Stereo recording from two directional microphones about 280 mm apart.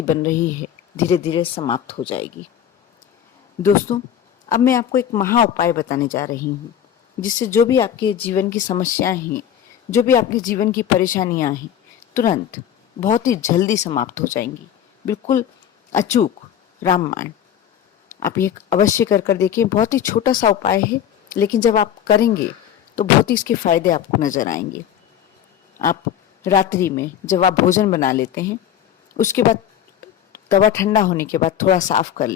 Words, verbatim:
बन रही है धीरे धीरे समाप्त हो जाएगी। दोस्तों, अब मैं आपको एक महा उपाय बताने जा रही हूँ, जिससे जो भी आपके जीवन की समस्याएं हैं, जो भी आपके जीवन की परेशानियां हैं, तुरंत बहुत ही जल्दी समाप्त हो जाएंगी। बिल्कुल अचूक रामबाण। आप ये अवश्य कर कर देखिए। बहुत ही छोटा सा उपाय है, लेकिन जब आप करेंगे तो बहुत ही इसके फायदे आपको नजर आएंगे। आप रात्रि में जब आप भोजन बना लेते हैं, उसके बाद तवा ठंडा होने के बाद थोड़ा साफ कर लें।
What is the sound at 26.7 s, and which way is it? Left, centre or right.
Speech, centre.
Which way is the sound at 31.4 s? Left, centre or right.
Left.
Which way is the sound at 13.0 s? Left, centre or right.
Left.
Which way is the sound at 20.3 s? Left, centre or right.
Left.